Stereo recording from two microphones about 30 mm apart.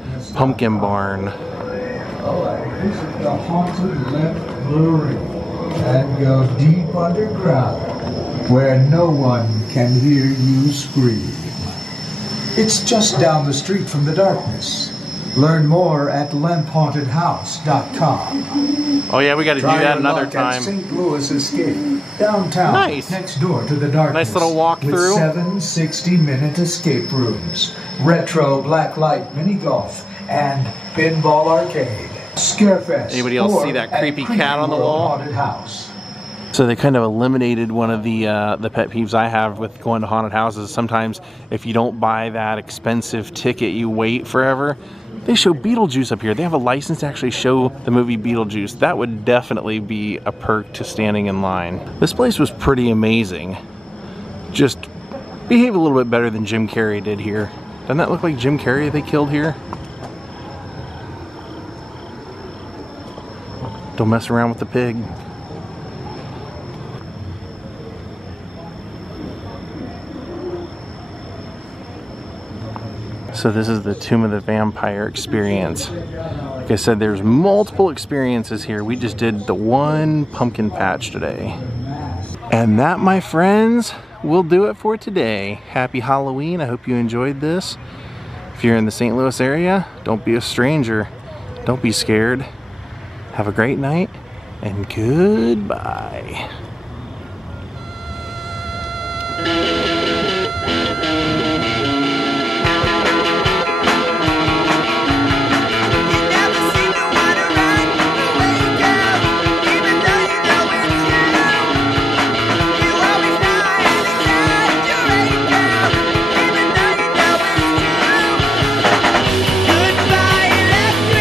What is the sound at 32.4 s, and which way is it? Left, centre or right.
Speech, centre.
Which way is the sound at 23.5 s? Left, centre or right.
Centre.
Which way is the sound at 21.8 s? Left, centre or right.
Right.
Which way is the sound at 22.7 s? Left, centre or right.
Centre.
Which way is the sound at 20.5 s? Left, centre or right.
Right.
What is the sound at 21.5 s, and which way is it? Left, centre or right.
Speech, centre.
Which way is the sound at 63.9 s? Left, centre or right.
Centre.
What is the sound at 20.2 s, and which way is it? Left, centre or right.
Speech, centre.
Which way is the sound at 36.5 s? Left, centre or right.
Centre.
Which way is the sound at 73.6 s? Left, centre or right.
Centre.